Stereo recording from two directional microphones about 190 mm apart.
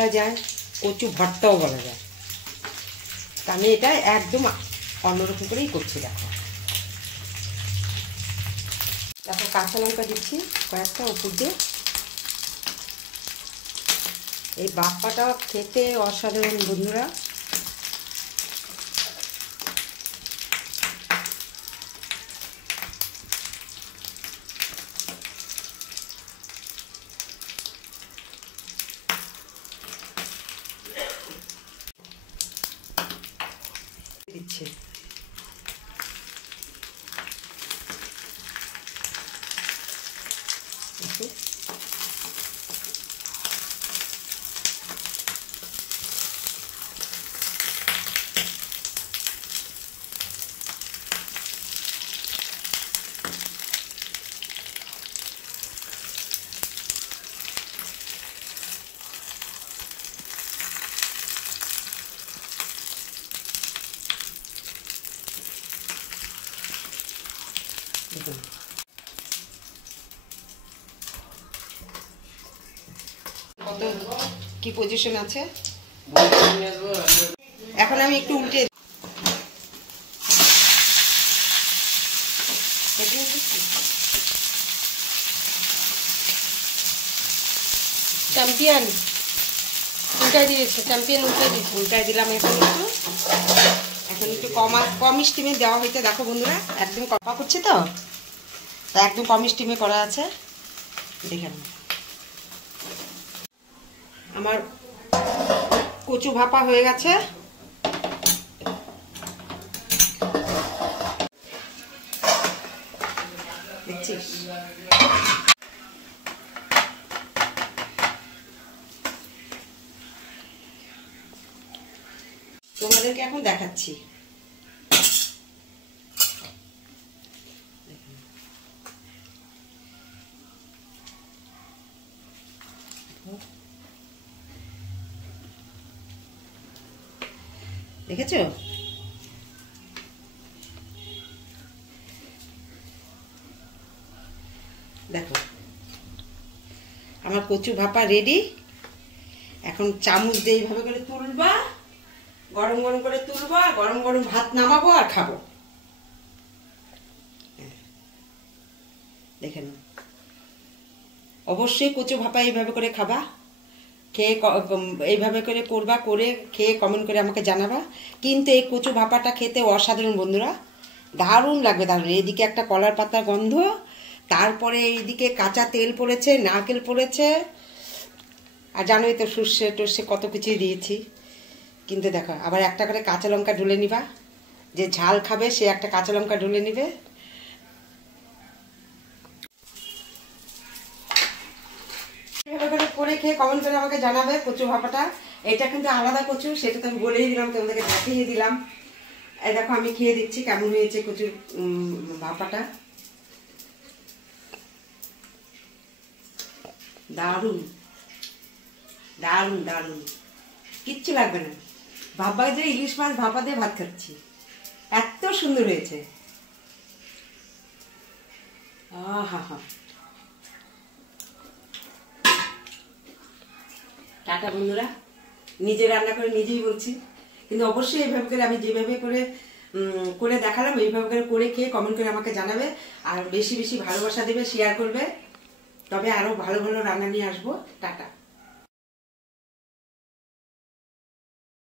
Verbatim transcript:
যায়, কচু ভর্তাও বলা যায়। তা আমি এটা একদম অন্যরকম করেই করছি। দেখো দেখো কাঁচা লঙ্কা দিচ্ছি কয়েকটা উপর দিয়ে। এই বাপ্পাটা খেতে অসাধারণ বন্ধুরা। দিচ্ছে কত কি পজিশন আছে। এখন আমি একটু উল্টে চ্যাম্পিয়ন উল্টাই দিয়েছে, চ্যাম্পিয়ন উল্টাই দিয়েছে, উল্টাই দিলাম। এখন একটু এখন একটু কম কম স্টিমে দেওয়া হয়েছে। দেখো বন্ধুরা একদম কপা করছে তো, তা একদম কম স্টিমে করা আছে। দেখে আমার কচু ভাপা হয়ে গেছে। দেখছিস তোমাদেরকে এখন দেখাচ্ছি। দেখেছো দেখো আমার কচু ভাপা রেডি। এখন চামচ দিয়ে এইভাবে করে তুলবা, গরম গরম করে তুলবা, গরম গরম ভাত নামাবো আর খাবো। দেখে নাও, অবশ্যই কচু ভাপা এইভাবে করে খাবা, খেয়ে এইভাবে করে করবা, করে খেয়ে কমেন্ট করে আমাকে জানাবা। কিন্তু এই কচু ভাপাটা খেতে অসাধারণ বন্ধুরা, দারুণ লাগবে দারুণ। এইদিকে একটা কলার পাতার গন্ধ, তারপরে এইদিকে কাঁচা তেল পড়েছে, নারকেল পড়েছে, আর জানোই তো সর্ষে টর্ষে কত কিছুই দিয়েছি। কিন্তু দেখো আবার একটা করে কাঁচা লঙ্কা ঢুলে নিবা, যে ঝাল খাবে সে একটা কাঁচা লঙ্কা ঢুলে নিবে। করে খেয়ে কমেন্ট করে আমাকে জানাবে কচু ভাপাটা। এটা কিন্তু আলাদা কচু, সেটা তো আমি বলেই দিলাম, তোমাদেরকে দেখিয়ে দিলাম। এই দেখো আমি খেয়ে দিচ্ছি কেমন হয়েছে কচুর ভাপাটা। দারুণ দারুণ দারুণ, কিচ্ছু লাগবে না। ভাববা যে ইলিশ মাছ ভাপা দিয়ে ভাত খাচ্ছি, এত সুন্দর হয়েছে। আহা হা, টাটা বন্ধুরা। নিজে রান্না করে নিজেই বলছি, কিন্তু অবশ্যই এইভাবে করে আমি যেভাবে করে করে দেখালাম এইভাবে করে করে খেয়ে কমেন্ট করে আমাকে জানাবে, আর বেশি বেশি ভালোবাসা দেবে, শেয়ার করবে। তবে আরো ভালো ভালো রান্না নিয়ে আসবো। টাটা।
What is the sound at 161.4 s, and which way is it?
Speech, 50° left (ahead or behind).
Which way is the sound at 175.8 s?
55° left (ahead or behind).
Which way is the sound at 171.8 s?
40° left (ahead or behind).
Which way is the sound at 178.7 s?
45° left (ahead or behind).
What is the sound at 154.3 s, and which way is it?
Speech, 55° left (ahead or behind).